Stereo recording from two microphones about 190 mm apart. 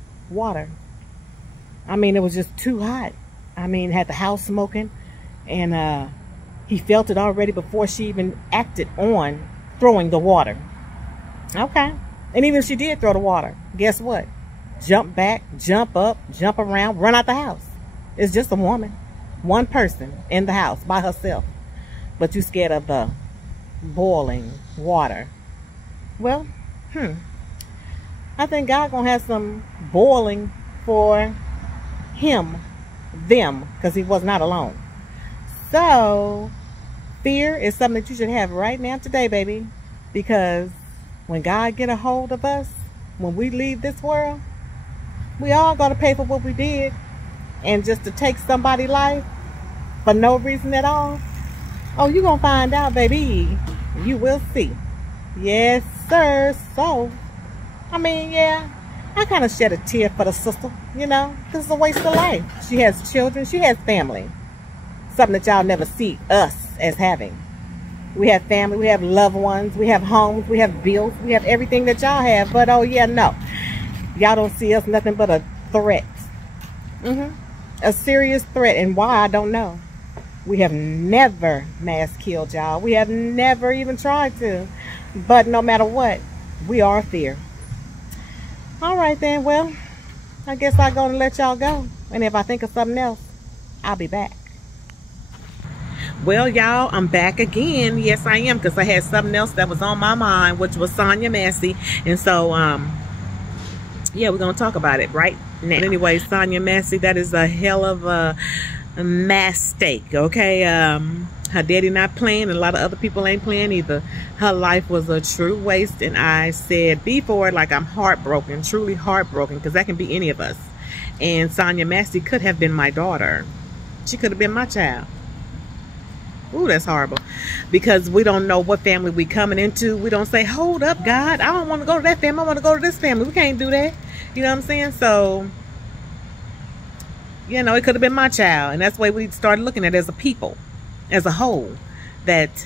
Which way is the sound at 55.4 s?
5° left (ahead or behind).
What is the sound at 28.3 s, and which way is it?
Speech, 10° left (ahead or behind).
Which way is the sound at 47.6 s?
10° left (ahead or behind).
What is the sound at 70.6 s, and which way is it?
Speech, 15° left (ahead or behind).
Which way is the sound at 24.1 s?
10° left (ahead or behind).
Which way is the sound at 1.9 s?
10° left (ahead or behind).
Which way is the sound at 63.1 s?
15° left (ahead or behind).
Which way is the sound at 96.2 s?
5° right (ahead or behind).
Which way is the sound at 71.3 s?
10° left (ahead or behind).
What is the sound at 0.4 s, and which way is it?
Speech, 10° left (ahead or behind).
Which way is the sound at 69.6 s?
5° left (ahead or behind).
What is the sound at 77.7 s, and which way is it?
Speech, 10° left (ahead or behind).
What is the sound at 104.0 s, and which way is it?
Speech, 10° right (ahead or behind).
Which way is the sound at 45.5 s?
5° left (ahead or behind).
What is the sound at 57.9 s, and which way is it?
Speech, 10° left (ahead or behind).